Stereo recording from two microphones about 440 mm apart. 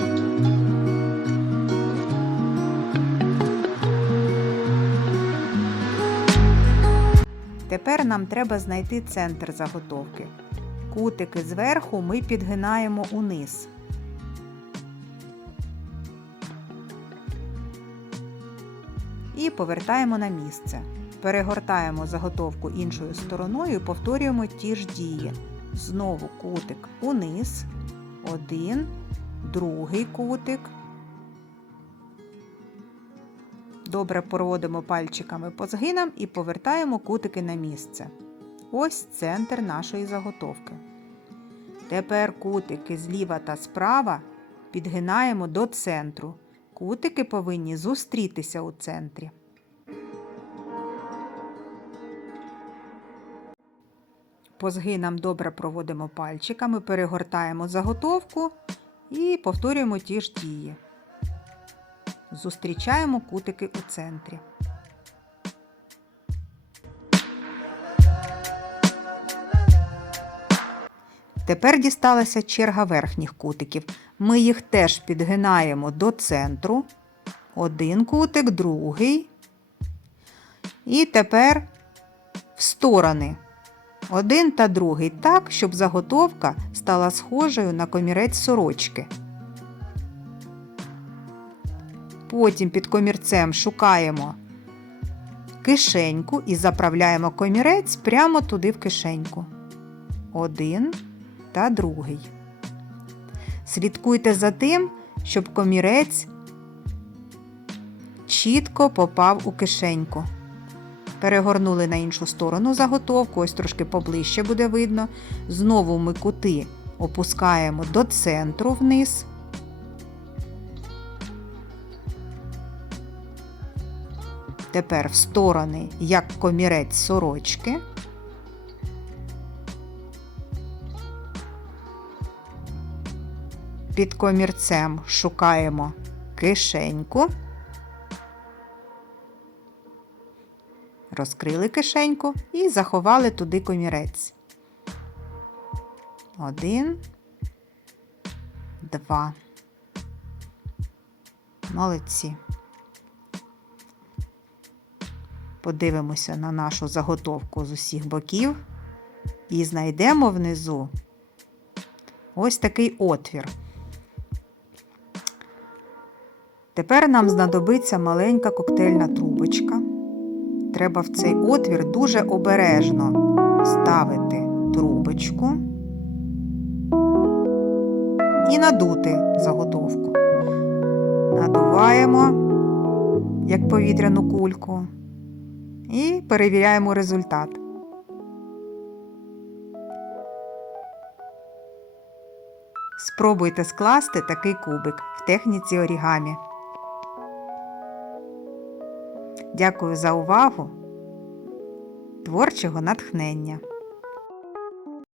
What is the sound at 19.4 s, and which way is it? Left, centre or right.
A woman's voice, centre.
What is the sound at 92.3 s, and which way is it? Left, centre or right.
A woman's voice, centre.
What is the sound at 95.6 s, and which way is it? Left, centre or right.
A woman's voice, centre.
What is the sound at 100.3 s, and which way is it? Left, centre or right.
A woman's voice, centre.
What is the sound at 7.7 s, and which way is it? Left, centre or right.
A woman's voice, centre.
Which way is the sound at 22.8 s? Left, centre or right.
Centre.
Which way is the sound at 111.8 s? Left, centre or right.
Left.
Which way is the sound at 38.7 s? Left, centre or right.
Centre.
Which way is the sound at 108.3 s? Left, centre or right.
Centre.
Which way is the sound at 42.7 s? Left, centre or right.
Left.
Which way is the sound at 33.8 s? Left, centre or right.
Centre.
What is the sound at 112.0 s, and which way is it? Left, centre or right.
A woman's voice, centre.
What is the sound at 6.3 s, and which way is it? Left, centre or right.
Music, centre.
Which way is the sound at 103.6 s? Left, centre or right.
Centre.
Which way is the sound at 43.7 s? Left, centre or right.
Centre.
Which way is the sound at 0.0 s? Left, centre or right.
Centre.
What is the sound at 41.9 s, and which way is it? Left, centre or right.
Speech, centre.